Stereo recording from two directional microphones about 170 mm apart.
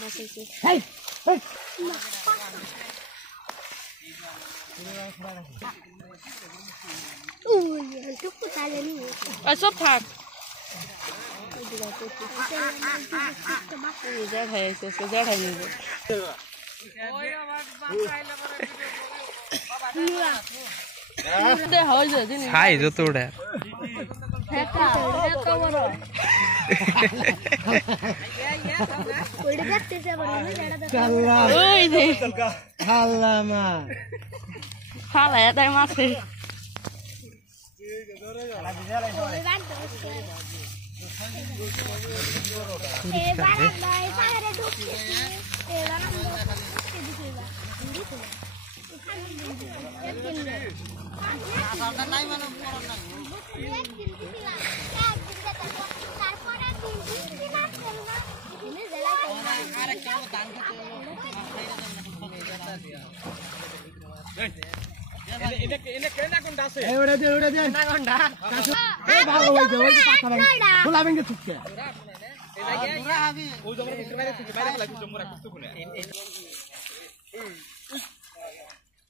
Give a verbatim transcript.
Masih Hai. Hai. Oh iya, itu kalian ini. Masuk tak. Udah kayak sesuatu kayak gitu. Hai itu tuh deh. Halaman. Hala ya teh masih. Ini ini kena konda sih. Eh udah dia udah dia. Kena konda. Eh bawa aja aja paksa bang. Bola bengke tukke. Dura abi. Oh jomur kemana tuh kemana lagi jomur aku tuh punya.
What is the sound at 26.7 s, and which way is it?
Speech, 45° right (ahead or behind).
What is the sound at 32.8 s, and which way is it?
Speech, 50° right (ahead or behind).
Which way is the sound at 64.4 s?
70° left (ahead or behind).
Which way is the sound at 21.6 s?
60° left (ahead or behind).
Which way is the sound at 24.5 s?
60° left (ahead or behind).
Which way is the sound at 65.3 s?
50° left (ahead or behind).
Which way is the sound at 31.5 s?
40° left (ahead or behind).